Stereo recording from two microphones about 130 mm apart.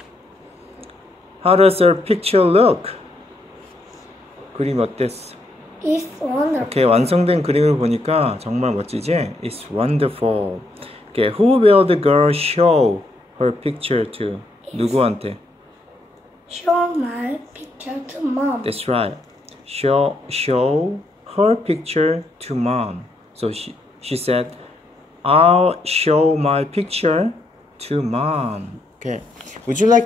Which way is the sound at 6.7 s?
50° right (ahead or behind).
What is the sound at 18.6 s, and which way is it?
Speech, 50° right (ahead or behind).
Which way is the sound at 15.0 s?
50° right (ahead or behind).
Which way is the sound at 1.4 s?
50° right (ahead or behind).